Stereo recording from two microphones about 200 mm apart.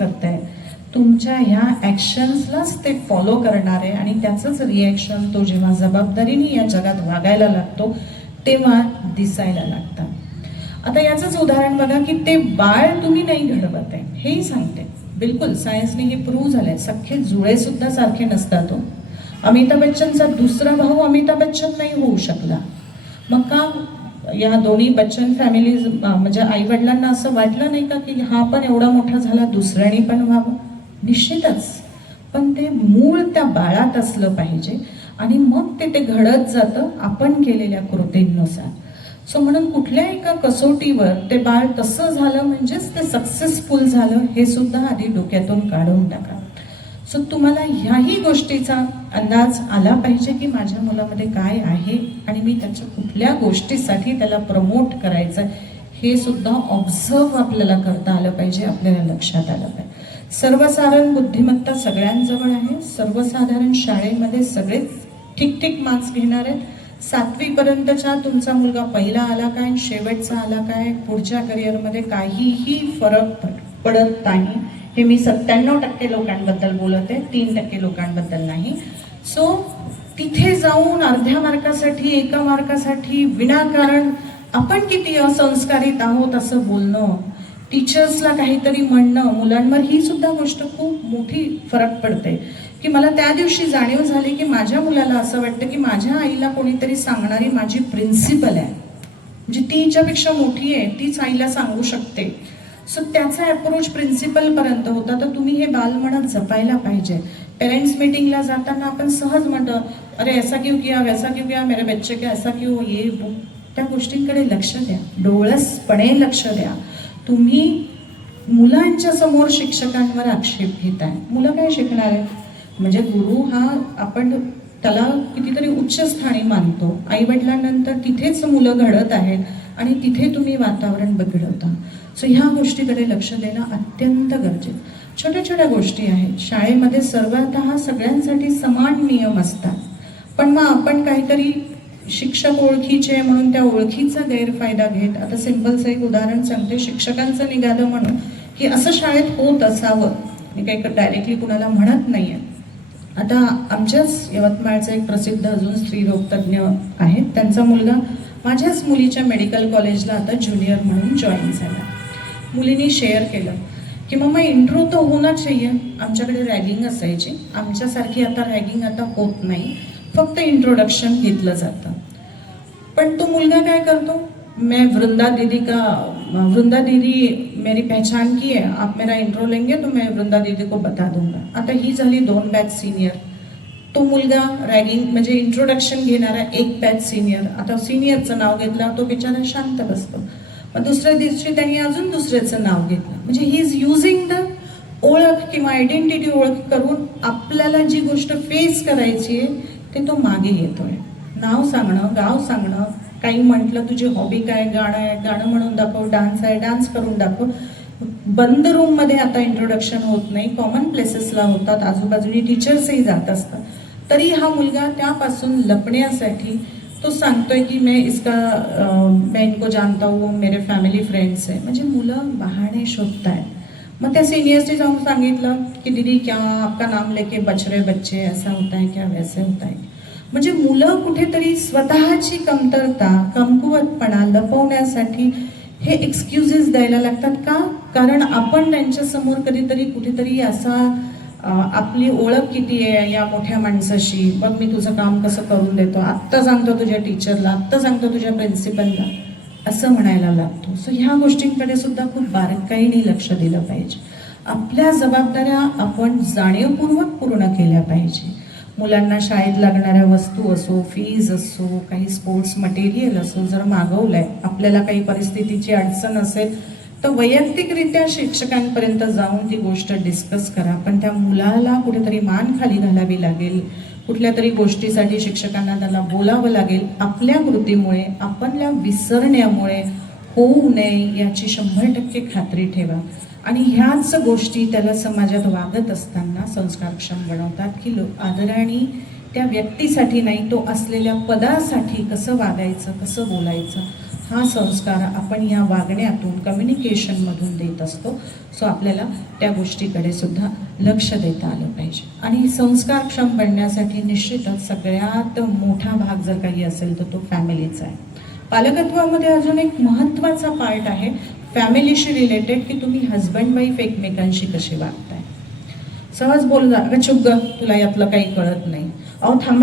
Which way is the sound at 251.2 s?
50° left (ahead or behind).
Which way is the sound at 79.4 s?
50° left (ahead or behind).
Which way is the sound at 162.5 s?
50° left (ahead or behind).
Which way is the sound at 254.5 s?
50° left (ahead or behind).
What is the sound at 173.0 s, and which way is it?
A woman's voice, 55° left (ahead or behind).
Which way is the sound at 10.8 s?
55° left (ahead or behind).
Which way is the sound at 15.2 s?
55° left (ahead or behind).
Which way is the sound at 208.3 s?
55° left (ahead or behind).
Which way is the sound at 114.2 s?
50° left (ahead or behind).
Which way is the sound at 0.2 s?
55° left (ahead or behind).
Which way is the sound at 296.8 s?
50° left (ahead or behind).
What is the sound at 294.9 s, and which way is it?
A woman's voice, 50° left (ahead or behind).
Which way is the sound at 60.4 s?
55° left (ahead or behind).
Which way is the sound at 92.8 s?
50° left (ahead or behind).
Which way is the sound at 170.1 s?
55° left (ahead or behind).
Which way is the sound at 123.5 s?
50° left (ahead or behind).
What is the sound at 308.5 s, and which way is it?
A woman's voice, 50° left (ahead or behind).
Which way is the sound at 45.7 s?
50° left (ahead or behind).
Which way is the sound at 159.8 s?
50° left (ahead or behind).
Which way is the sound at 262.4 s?
50° left (ahead or behind).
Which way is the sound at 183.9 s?
55° left (ahead or behind).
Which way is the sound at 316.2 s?
55° left (ahead or behind).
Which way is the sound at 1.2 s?
55° left (ahead or behind).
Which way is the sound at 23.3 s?
50° left (ahead or behind).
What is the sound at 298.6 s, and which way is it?
A woman's voice, 50° left (ahead or behind).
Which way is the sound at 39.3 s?
50° left (ahead or behind).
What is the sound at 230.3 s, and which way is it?
A woman's voice, 50° left (ahead or behind).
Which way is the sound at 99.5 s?
50° left (ahead or behind).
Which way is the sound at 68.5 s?
50° left (ahead or behind).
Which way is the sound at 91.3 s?
50° left (ahead or behind).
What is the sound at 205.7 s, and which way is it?
A woman's voice, 55° left (ahead or behind).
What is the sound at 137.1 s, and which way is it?
A woman's voice, 50° left (ahead or behind).